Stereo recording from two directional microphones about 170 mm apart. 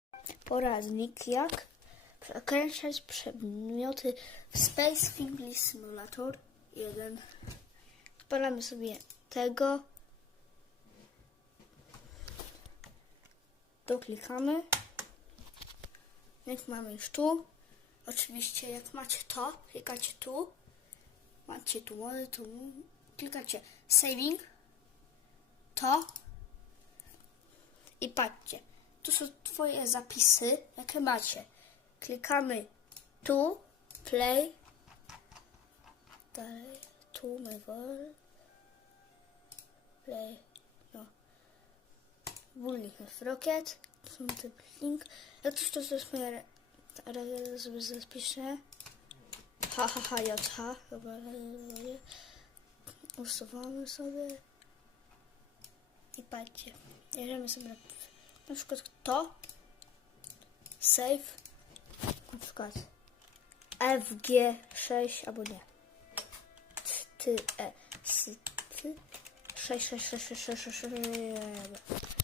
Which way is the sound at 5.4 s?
15° left (ahead or behind).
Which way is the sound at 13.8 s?
15° left (ahead or behind).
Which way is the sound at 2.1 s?
10° right (ahead or behind).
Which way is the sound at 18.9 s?
10° left (ahead or behind).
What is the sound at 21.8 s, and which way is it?
A woman's voice, 15° left (ahead or behind).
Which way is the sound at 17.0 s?
10° left (ahead or behind).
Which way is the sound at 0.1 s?
45° left (ahead or behind).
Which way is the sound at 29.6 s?
15° left (ahead or behind).